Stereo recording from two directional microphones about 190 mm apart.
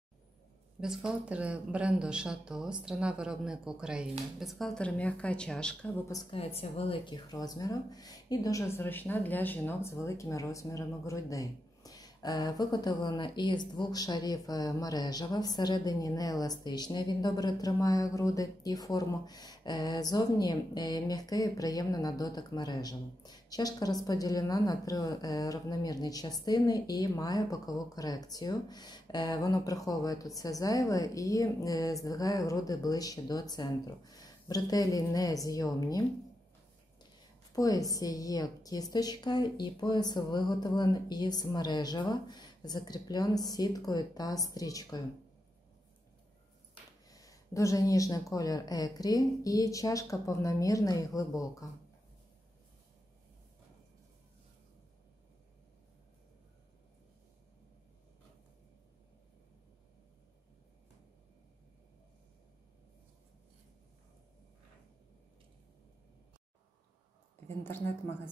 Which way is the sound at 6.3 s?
30° left (ahead or behind).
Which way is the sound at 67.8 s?
90° left.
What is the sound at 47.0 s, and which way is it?
Speech, 20° left (ahead or behind).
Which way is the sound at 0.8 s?
5° right (ahead or behind).